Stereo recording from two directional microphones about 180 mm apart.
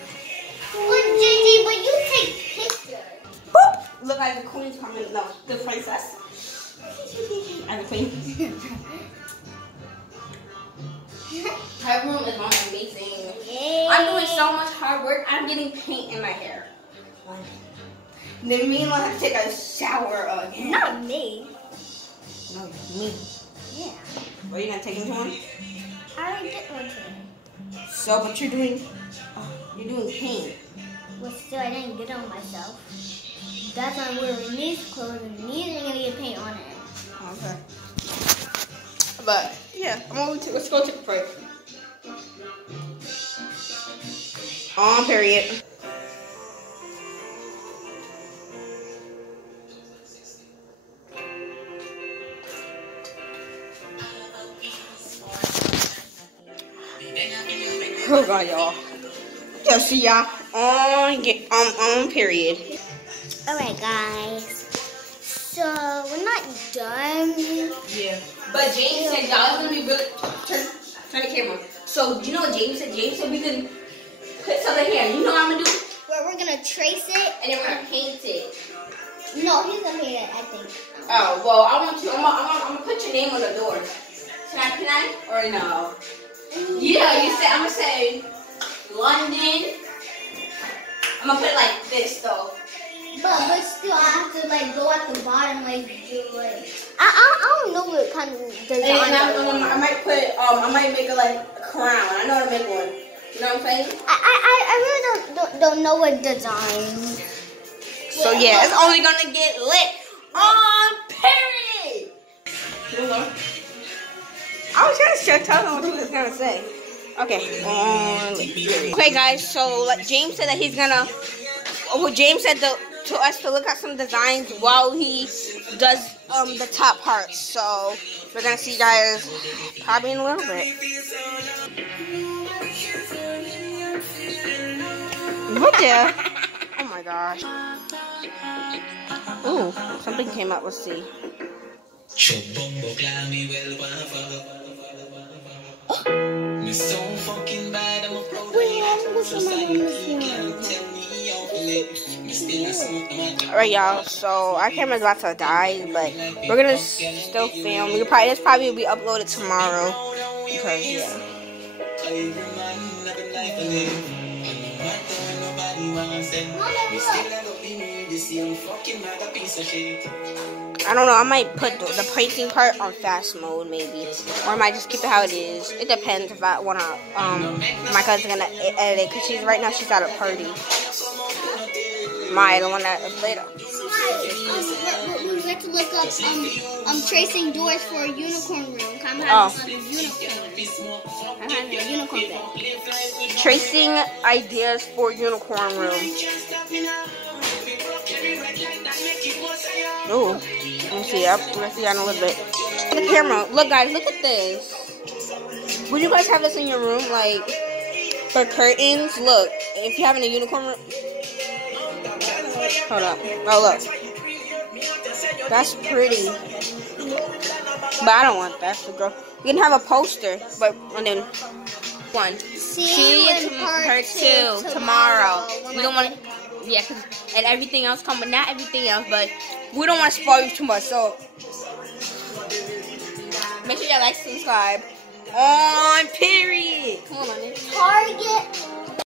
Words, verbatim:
Look, J J, but you take pictures. Boop. Look like the queen's coming. No, the princess. I'm the queen. Her room is amazing. Yay. I'm doing so much hard work. I'm getting paint in my hair. Then me and I have to take a shower again. Not me. No, me. Yeah. Are you gonna take into one? I didn't want to. So, but you're doing, oh, you're doing paint. Well, still, I didn't get on myself. That's why I'm wearing these clothes, and these are gonna get paint on it. Okay. But yeah, I'm going to let's go take a break. On period. Oh god, y'all. Yeah, see y'all on get um on period. Alright guys. So we're not done. Yeah. But James said y'all gonna be really turn turn the camera. So you know what James said? James said we can put something here. You know what I'm gonna do? Well, we're gonna trace it and then we're gonna paint it. No, he's gonna paint it, I think. Oh well, I want to. I'm gonna, I'm gonna, I'm gonna put your name on the door. Can I? Can I? Or no? Yeah, you said I'm gonna say London. I'm gonna put it like this though. But but still, I have to like go at the bottom, like do like. I I, I don't know what kind of design. And I, um, I might put um I might make it like a crown. I know how to make one. You know what I'm saying? I I, I really don't, don't don't know what design. So yeah, yeah, it's only gonna get lit on period. Hello. I was trying to show, tell them what he was gonna say. Okay. Um, okay, guys. So, like James said that he's gonna. Well, James said the, to us to look at some designs while he does um the top parts. So we're gonna see you guys probably in a little bit. What the? Oh my gosh. Ooh, something came up. Let's see. Me so fucking bad, I'm a problem. Society can't tell me off. Me still a smoke. Alright, y'all. So our camera's about to die, but we're gonna still film. We probably this probably will be uploaded tomorrow because yeah. I don't know, I might put the, the painting part on fast mode maybe, or I might just keep it how it is. It depends if I want to, um, my cousin's gonna edit it, because she's, right now she's at a party. Maya, the one that played up. We have to look up, um, um, tracing doors for a unicorn room. I'm having a unicorn. I'm having a unicorn bed. Tracing ideas for unicorn room. Ooh, let me see. I'm gonna see that in a little bit. The camera. Look, guys, look at this. Would you guys have this in your room, like for curtains? Look, if you're having a unicorn room. Hold up. Oh, look. That's pretty. But I don't want that to go. You can have a poster, but and then one. See, see you in part, part two, two tomorrow. tomorrow. We don't want to. Yeah, cause, and everything else coming, not everything else, but we don't want to spoil you too much, so make sure you like, subscribe on period. Come on, London. Target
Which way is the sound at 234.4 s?
15° right (ahead or behind).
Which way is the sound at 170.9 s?
10° right (ahead or behind).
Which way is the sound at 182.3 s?
10° left (ahead or behind).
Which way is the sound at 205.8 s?
45° right (ahead or behind).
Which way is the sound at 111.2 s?
10° right (ahead or behind).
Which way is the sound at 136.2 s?
55° right (ahead or behind).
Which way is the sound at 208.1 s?
30° right (ahead or behind).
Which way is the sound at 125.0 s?
10° left (ahead or behind).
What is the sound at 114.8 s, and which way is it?
A woman's voice, 20° right (ahead or behind).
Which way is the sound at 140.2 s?
20° right (ahead or behind).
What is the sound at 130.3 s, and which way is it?
Speech, 10° right (ahead or behind).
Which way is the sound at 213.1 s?
25° right (ahead or behind).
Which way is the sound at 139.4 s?
25° right (ahead or behind).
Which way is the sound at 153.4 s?
Centre (ahead or behind).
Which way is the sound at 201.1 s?
5° right (ahead or behind).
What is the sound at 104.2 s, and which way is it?
A woman's voice, 5° right (ahead or behind).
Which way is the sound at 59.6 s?
10° right (ahead or behind).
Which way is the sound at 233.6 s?
30° right (ahead or behind).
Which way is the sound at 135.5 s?
40° right (ahead or behind).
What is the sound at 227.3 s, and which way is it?
A woman's voice, 15° right (ahead or behind).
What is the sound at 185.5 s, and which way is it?
A child's voice, 50° left (ahead or behind).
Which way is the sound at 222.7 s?
15° left (ahead or behind).